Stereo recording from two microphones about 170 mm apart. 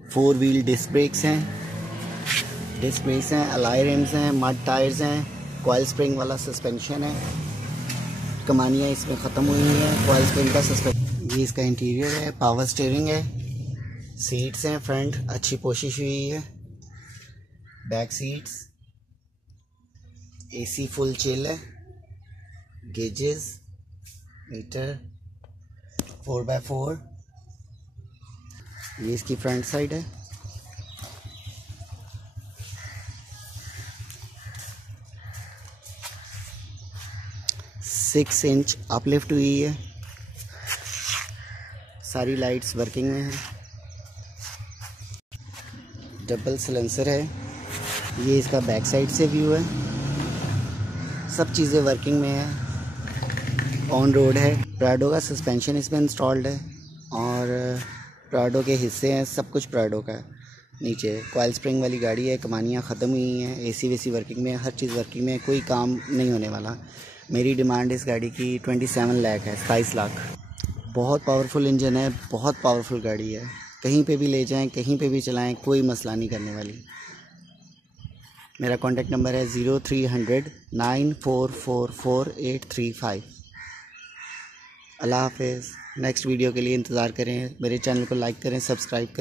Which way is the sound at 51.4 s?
15° right (ahead or behind).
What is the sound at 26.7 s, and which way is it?
Speech, 15° right (ahead or behind).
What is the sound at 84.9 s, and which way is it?
Speech, 15° right (ahead or behind).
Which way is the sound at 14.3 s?
15° right (ahead or behind).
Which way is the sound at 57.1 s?
10° right (ahead or behind).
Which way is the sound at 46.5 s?
15° right (ahead or behind).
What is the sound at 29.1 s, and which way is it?
Speech, 10° right (ahead or behind).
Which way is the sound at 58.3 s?
10° right (ahead or behind).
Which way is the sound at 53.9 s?
15° right (ahead or behind).